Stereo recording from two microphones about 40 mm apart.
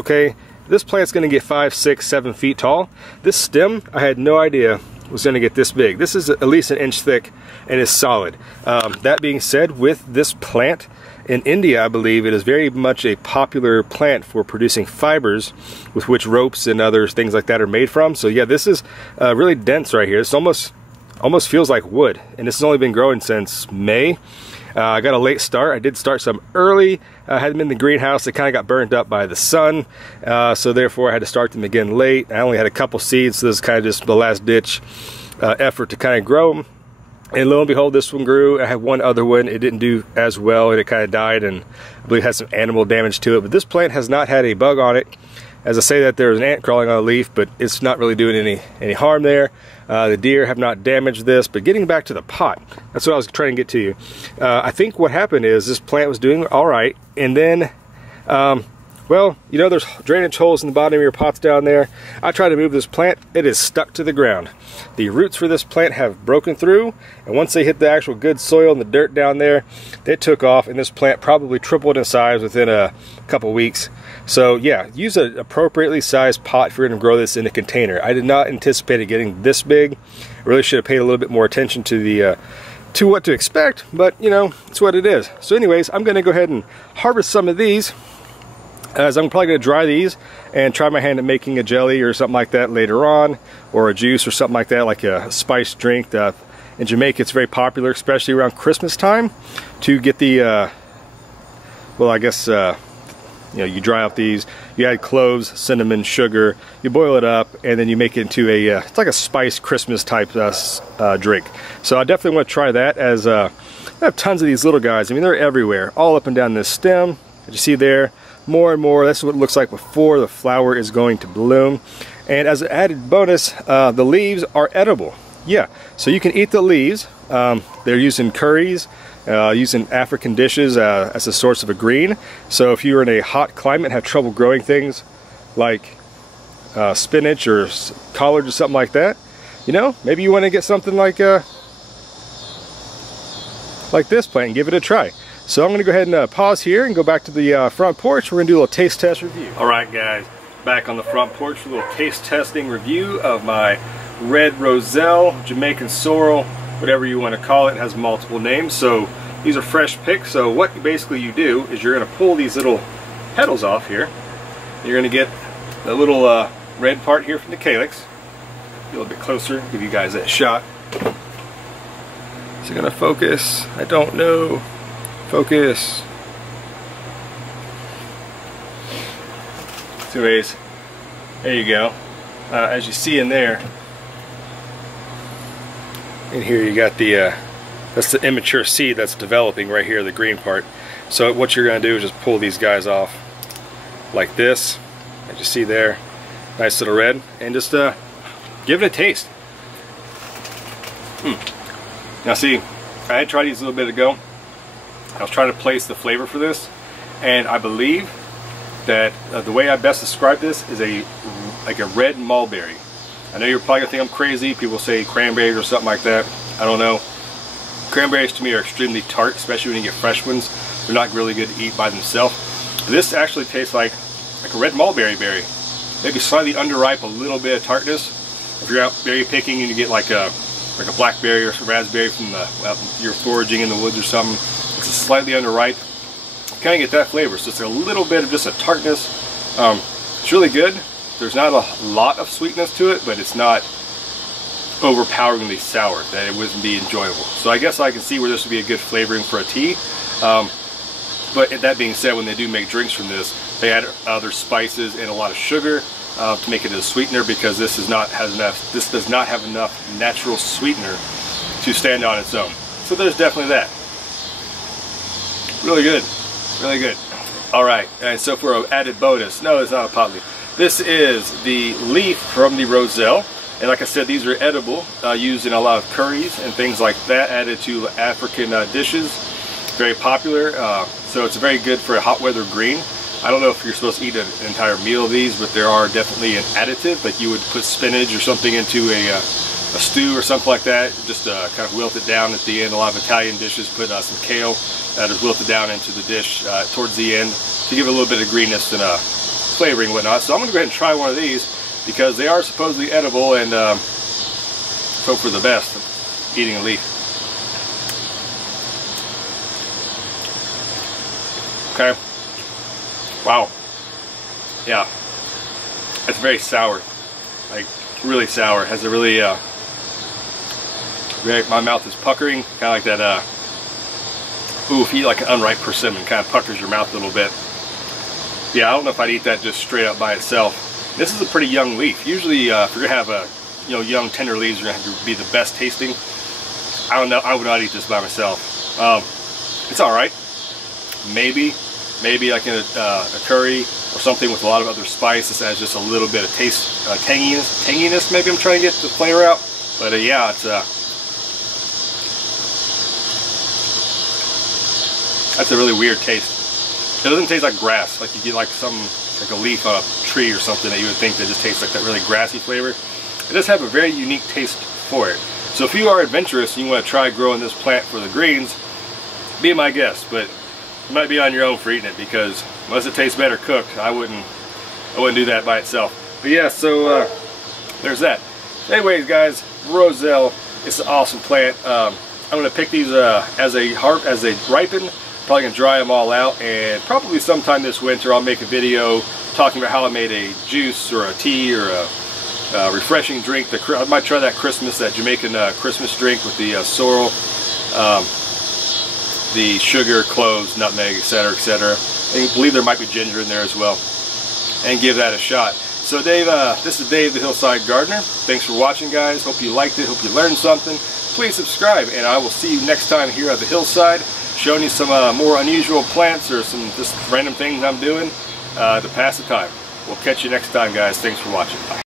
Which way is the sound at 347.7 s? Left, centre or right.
Right.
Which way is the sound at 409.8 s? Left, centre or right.
Right.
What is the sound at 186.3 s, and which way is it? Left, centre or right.
Speech, centre.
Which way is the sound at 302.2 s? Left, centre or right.
Right.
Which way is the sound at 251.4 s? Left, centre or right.
Centre.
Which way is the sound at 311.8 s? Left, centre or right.
Centre.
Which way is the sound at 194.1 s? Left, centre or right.
Centre.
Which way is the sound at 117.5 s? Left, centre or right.
Centre.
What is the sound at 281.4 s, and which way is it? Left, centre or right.
Speech, centre.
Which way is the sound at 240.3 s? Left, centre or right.
Centre.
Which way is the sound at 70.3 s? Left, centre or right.
Centre.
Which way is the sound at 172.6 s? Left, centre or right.
Centre.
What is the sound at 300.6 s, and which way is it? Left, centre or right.
Speech, centre.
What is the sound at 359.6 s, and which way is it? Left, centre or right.
Speech, right.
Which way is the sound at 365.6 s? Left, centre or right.
Centre.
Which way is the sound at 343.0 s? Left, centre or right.
Centre.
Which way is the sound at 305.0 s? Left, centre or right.
Right.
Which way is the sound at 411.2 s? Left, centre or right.
Centre.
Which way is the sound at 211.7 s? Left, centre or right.
Centre.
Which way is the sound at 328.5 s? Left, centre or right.
Centre.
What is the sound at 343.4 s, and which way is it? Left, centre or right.
Speech, centre.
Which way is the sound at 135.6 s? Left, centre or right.
Centre.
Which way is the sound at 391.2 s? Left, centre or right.
Centre.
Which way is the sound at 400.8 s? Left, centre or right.
Right.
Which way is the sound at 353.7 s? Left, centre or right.
Right.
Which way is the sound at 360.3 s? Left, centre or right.
Right.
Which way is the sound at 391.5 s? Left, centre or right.
Right.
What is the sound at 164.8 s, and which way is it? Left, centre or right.
Speech, centre.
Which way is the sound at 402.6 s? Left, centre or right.
Right.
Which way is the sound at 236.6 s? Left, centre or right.
Centre.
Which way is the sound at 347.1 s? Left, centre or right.
Centre.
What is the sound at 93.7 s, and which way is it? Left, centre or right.
Speech, centre.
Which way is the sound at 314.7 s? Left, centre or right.
Centre.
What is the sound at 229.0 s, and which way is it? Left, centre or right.
Speech, right.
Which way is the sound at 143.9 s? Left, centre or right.
Centre.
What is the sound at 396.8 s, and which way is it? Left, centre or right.
Speech, right.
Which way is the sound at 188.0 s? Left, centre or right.
Centre.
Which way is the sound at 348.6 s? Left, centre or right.
Right.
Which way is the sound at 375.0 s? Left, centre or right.
Centre.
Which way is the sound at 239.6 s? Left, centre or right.
Right.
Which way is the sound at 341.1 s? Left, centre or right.
Centre.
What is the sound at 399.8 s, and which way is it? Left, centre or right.
Speech, right.